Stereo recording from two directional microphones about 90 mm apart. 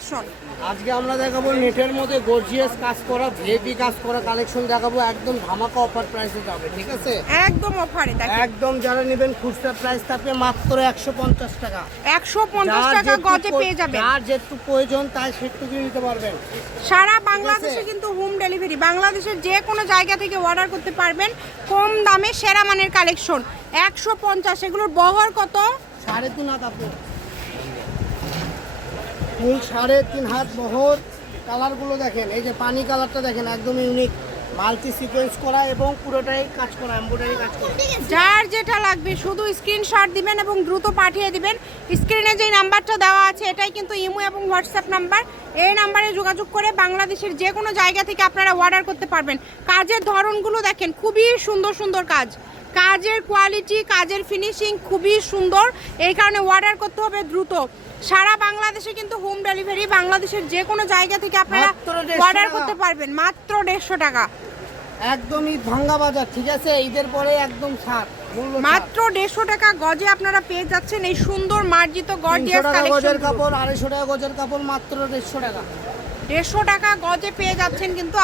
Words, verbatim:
আজকে আমরা দেখাবো নেটের মধ্যে গর্জিয়াস কাজ করা হেভি কাজ করা কালেকশন দেখাবো, একদম ধামাকা অফার প্রাইসে যাবে, ঠিক আছে? একদম অফারে দেখেন, একদম যারা নেবেন খুচরা প্রাইস থাকবে মাত্র একশো পঞ্চাশ টাকা। একশো পঞ্চাশ টাকা গজে পেয়ে যাবেন, আর যেটুকু প্রয়োজন তাই সেটুকু নিতে পারবেন। সারা বাংলাদেশে কিন্তু হোম ডেলিভারি, বাংলাদেশের যে কোনো জায়গা থেকে অর্ডার করতে পারবেন, কম দামে সেরা মানের কালেকশন। একশো পঞ্চাশ, এগুলোর বহর কত? সাড়ে তিন হাত আপু, ফুল সাড়ে তিন হাত বহর। কালারগুলো দেখেন, এই যে পানি কালারটা দেখেন, একদম ইউনিক, মাল্টি সিকোয়েন্স করা এবং পুরোটাই কাজ করা, এমব্রয়ডারি কাজ করা। যার যেটা লাগবে শুধু স্ক্রিনশট দিবেন এবং দ্রুত পাঠিয়ে দিবেন। স্ক্রিনে যে নাম্বারটা দেওয়া আছে এটাই কিন্তু ইমো এবং হোয়াটসঅ্যাপ নাম্বার, এই নাম্বারে যোগাযোগ করে বাংলাদেশের যে কোনো জায়গা থেকে আপনারা অর্ডার করতে পারবেন। কাজের ধরনগুলো দেখেন, খুবই সুন্দর সুন্দর কাজ, কাজের কোয়ালিটি, কাজের ফিনিশিং খুবই সুন্দর, এই কারণে অর্ডার করতে হবে দ্রুত। সারা বাংলাদেশে কিন্তু হোম ডেলিভারি, বাংলাদেশের যে কোনো জায়গা থেকে আপনারা অর্ডার করতে পারবেন মাত্র দেড়শো টাকা। একদম ঈদ ভাঙ্গা বাজার, ঠিক আছে? ঈদের পরে একদম ছাড়, মাত্র দেড়শো টাকা গজে আপনারা পেয়ে যাচ্ছেন এই সুন্দর মার্জিত গর্জিয়াস কালেকশন। কাপড় আড়াইশো টাকা গজের কাপড় মাত্র দেড়শো টাকা, দেড়শো টাকা গজে পেয়ে যাচ্ছেন কিন্তু।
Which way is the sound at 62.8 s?
40° right (ahead or behind).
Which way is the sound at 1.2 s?
20° right (ahead or behind).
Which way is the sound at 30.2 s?
50° left (ahead or behind).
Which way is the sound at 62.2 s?
20° right (ahead or behind).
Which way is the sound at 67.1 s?
40° left (ahead or behind).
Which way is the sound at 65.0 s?
15° left (ahead or behind).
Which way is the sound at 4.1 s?
30° left (ahead or behind).